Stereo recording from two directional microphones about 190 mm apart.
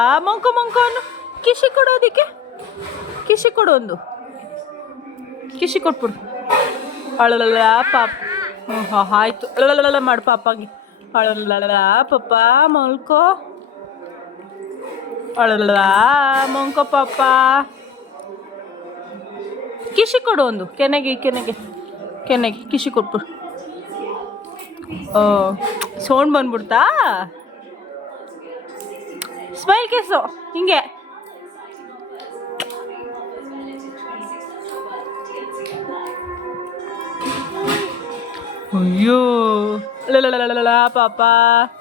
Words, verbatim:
ಆ ಮಂಕು ಮಂಕೋನು ಕಿಶಿ ಕೊಡೋದಕ್ಕೆ ಕಿಶಿ ಕೊಡು ಒಂದು ಕಿಶಿ ಕೊಟ್ಬಿಡು ಅಳಲಲ್ಲ ಪಾಪ ಹ್ಞೂ ಹಾಂ ಆಯಿತು ಅಳಲಲ್ಲ ಮಾಡು ಪಾಪಾಗಿ ಅಳಲಲ್ಲ ಪಾಪ ಮಲ್ಕೋ ಅಳಲಲ್ಲ ಮಂಕೋ ಪಾಪ ಕಿಶಿ ಕೊಡು ಒಂದು ಕೆನೆಗೆ ಕೆನೆಗೆ ಕೆನೆಗೆ ಕಿಶಿ ಕೊಟ್ಬಿಡು ಓ ಸೌಂಡ್ ಬಂದ್ಬಿಡ್ತಾ ಸ್ಮೈಲ್ ಕೇಸು ಹಿಂಗೆ ಅಯ್ಯೋ ಲಲಲಲಲ ಪಾಪ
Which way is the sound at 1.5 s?
20° right (ahead or behind).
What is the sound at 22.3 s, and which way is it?
Speech, centre (ahead or behind).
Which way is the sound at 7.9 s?
15° right (ahead or behind).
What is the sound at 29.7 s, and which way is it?
A woman's voice, 10° right (ahead or behind).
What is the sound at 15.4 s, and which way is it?
Speech, centre (ahead or behind).